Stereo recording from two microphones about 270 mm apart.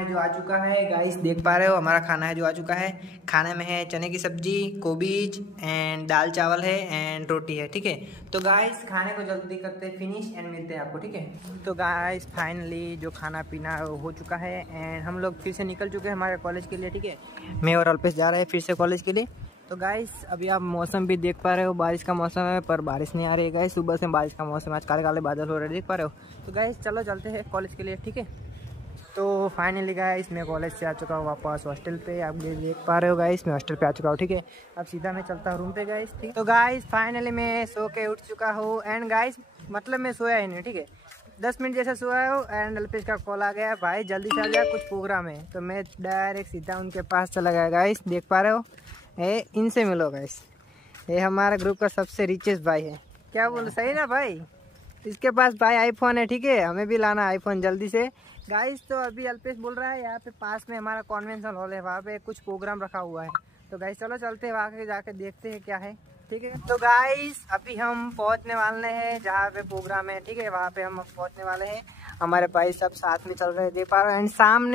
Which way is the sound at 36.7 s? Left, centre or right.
Centre.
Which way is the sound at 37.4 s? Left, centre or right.
Centre.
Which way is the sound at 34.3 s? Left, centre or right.
Centre.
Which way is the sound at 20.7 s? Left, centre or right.
Centre.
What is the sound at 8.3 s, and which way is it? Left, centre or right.
A woman's voice, right.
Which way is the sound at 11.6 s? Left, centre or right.
Centre.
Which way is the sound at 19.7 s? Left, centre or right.
Centre.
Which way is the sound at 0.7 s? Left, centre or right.
Centre.